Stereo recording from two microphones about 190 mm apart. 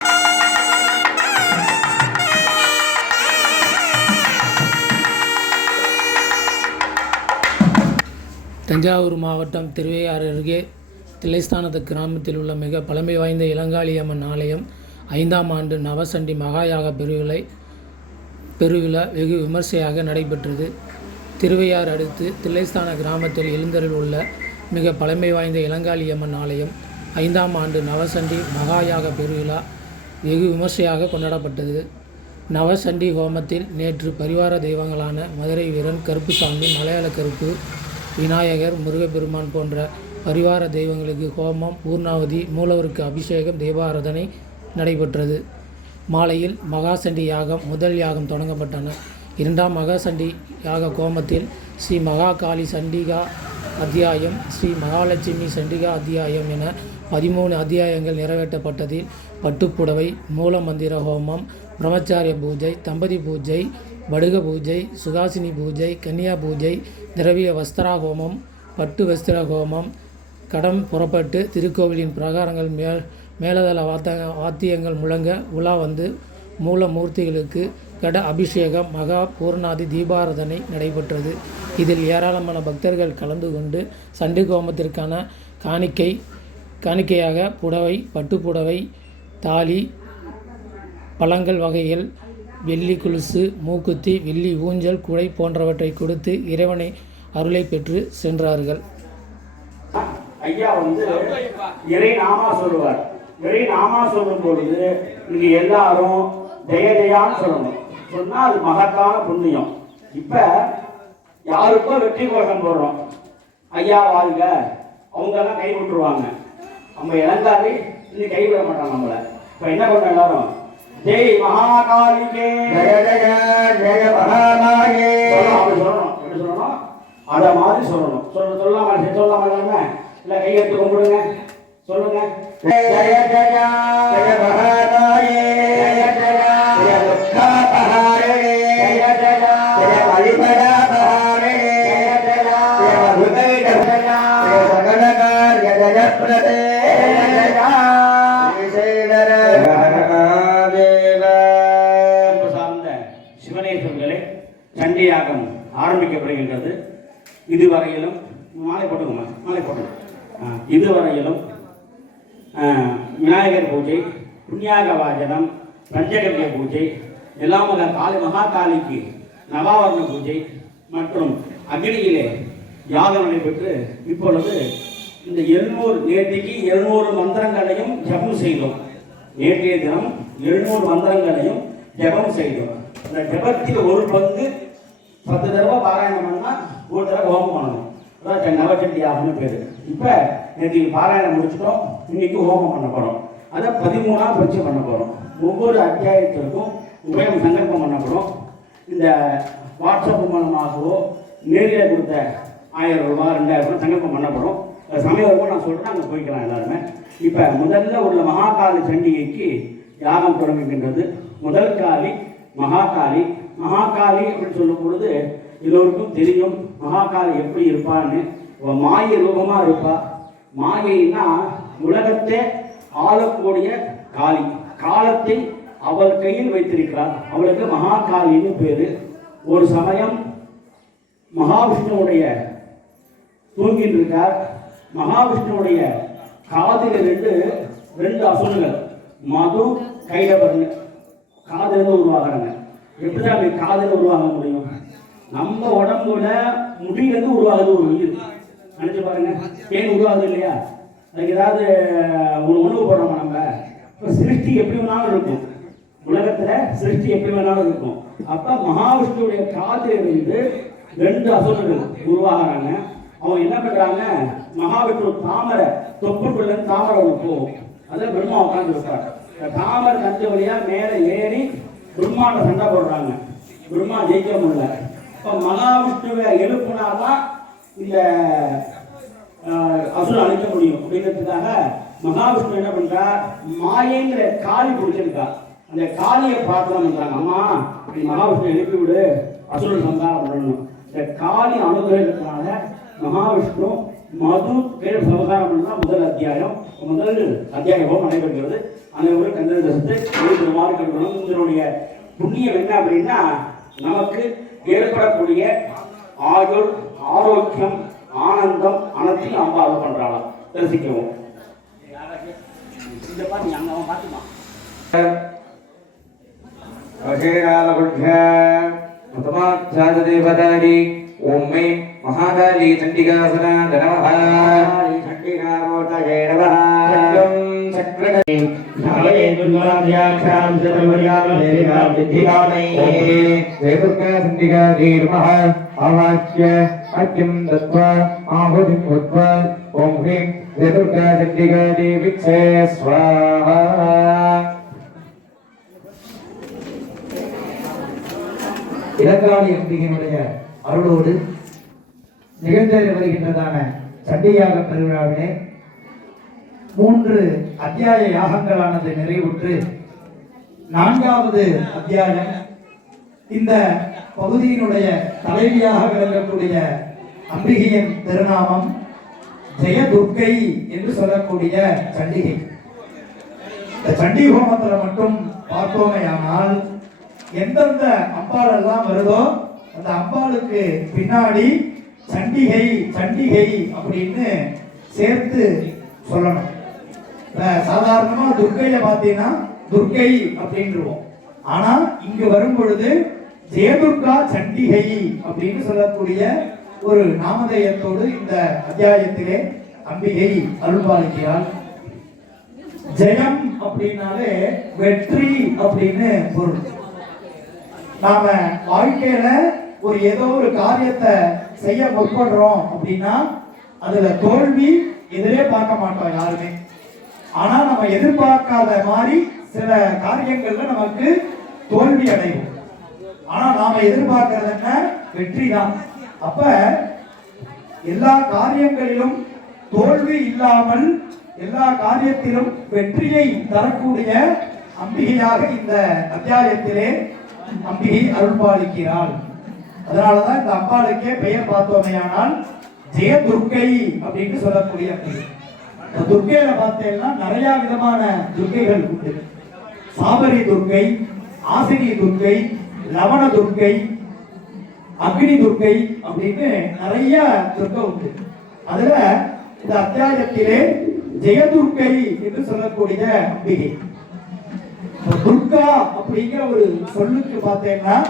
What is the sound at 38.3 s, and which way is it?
Speech, 50° right (ahead or behind).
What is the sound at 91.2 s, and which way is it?
A man's voice, 40° right (ahead or behind).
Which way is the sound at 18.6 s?
55° right (ahead or behind).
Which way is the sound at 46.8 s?
45° right (ahead or behind).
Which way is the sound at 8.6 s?
60° right (ahead or behind).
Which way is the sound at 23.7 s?
55° right (ahead or behind).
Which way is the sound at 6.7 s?
5° right (ahead or behind).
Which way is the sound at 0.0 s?
15° left (ahead or behind).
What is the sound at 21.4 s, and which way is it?
A man's voice, 55° right (ahead or behind).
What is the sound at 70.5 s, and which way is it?
A man's voice, 45° right (ahead or behind).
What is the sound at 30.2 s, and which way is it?
Speech, 50° right (ahead or behind).